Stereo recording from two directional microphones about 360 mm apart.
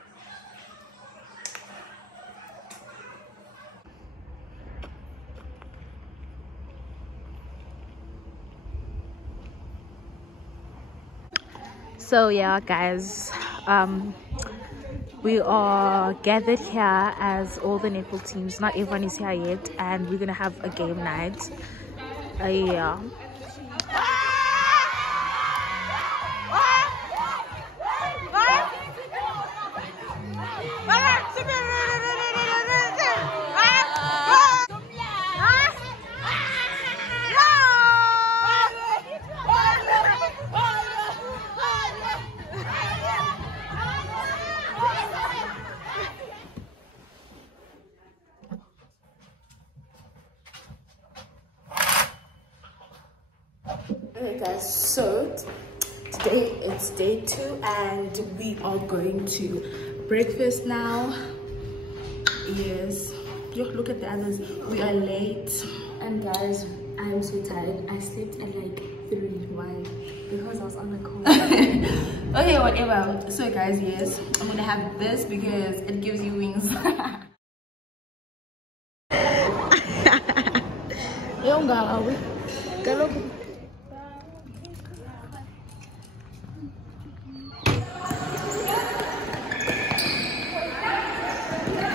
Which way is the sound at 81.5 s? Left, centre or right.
Centre.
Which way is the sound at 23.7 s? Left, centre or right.
Centre.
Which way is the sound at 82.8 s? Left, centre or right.
Centre.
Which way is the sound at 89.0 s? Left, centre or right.
Centre.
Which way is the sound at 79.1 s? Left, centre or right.
Centre.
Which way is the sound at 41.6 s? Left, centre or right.
Centre.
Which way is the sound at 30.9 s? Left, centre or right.
Centre.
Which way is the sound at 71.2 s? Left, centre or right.
Centre.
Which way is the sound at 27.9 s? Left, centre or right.
Centre.